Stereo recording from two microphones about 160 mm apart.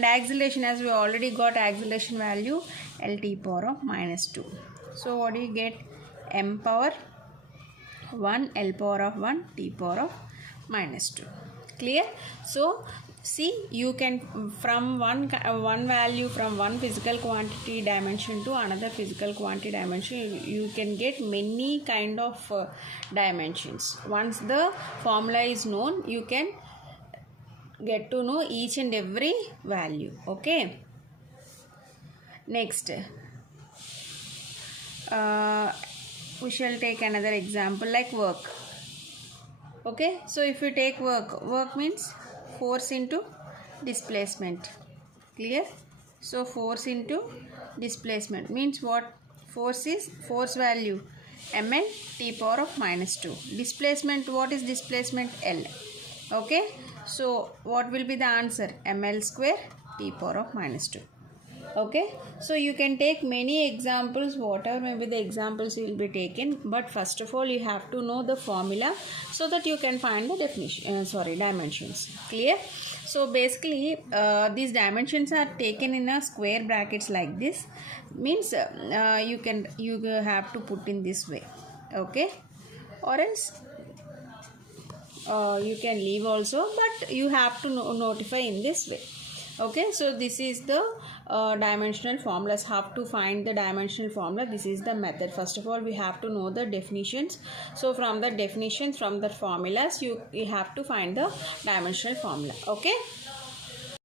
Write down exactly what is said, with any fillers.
Acceleration, as we already got acceleration value, Lt power of minus two. So what do you get? M power one, L power of one, T power of minus two. Clear? So see, you can from one one value from one physical quantity dimension to another physical quantity dimension, you can get many kind of uh, dimensions. Once the formula is known, you can get to know each and every value. Okay, next uh, we shall take another example like work. Okay, so if you take work, work means force into displacement. Clear? So force into displacement means what? Force is force value mn T power of minus two. Displacement, what is displacement? L. Okay, so what will be the answer? Ml square T power of minus two. Okay, so you can take many examples, whatever may be the examples will be taken, but first of all you have to know the formula so that you can find the definition uh, sorry dimensions. Clear? So basically uh, these dimensions are taken in a square brackets like this, means uh, you can you have to put in this way. Okay, or else uh, you can leave also, but you have to no notify in this way. Okay, so this is the uh, dimensional formulas. How to find the dimensional formula? This is the method. First of all, we have to know the definitions. So from the definitions, from the formulas, you, you have to find the dimensional formula. Okay.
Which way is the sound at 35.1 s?
60° right (ahead or behind).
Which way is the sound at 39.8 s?
55° right (ahead or behind).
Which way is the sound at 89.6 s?
50° right (ahead or behind).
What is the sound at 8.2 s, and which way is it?
A woman's voice, 60° right (ahead or behind).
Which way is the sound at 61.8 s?
45° right (ahead or behind).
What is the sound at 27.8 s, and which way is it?
Speech, 45° right (ahead or behind).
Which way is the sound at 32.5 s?
55° right (ahead or behind).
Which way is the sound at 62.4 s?
50° right (ahead or behind).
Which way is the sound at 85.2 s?
45° right (ahead or behind).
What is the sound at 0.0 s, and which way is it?
A woman's voice, 60° right (ahead or behind).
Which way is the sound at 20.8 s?
50° right (ahead or behind).